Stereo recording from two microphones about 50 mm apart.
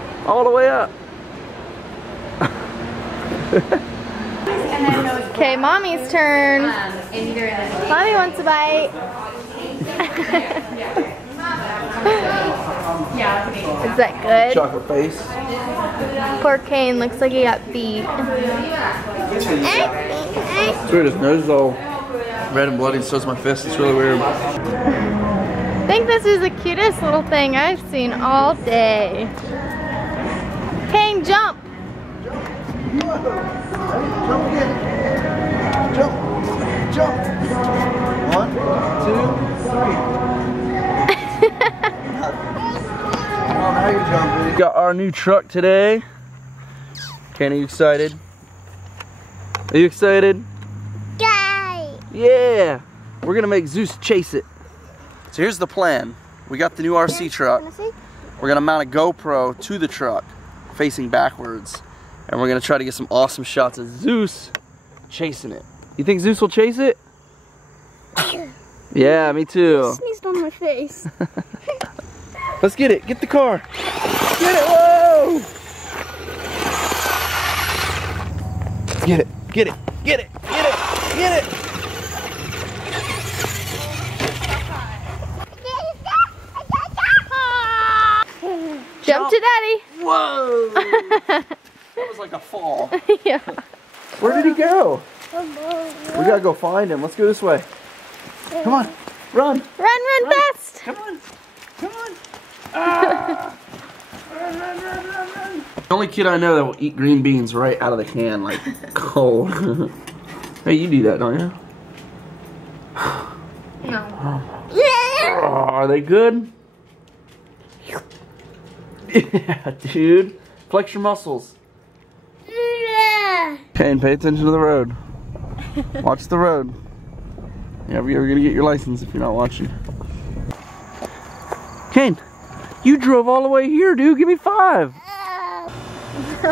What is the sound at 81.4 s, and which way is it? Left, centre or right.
Squeal, centre.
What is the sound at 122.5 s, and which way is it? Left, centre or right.
Baby cry, centre.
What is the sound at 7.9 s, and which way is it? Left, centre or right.
Speech, right.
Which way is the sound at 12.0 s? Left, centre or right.
Centre.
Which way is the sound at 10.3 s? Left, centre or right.
Right.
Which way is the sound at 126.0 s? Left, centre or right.
Right.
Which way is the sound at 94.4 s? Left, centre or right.
Right.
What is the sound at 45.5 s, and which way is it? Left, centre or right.
Speech, centre.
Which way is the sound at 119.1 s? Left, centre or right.
Right.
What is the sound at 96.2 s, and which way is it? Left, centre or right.
Speech, right.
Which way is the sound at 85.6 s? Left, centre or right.
Centre.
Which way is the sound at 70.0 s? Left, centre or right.
Right.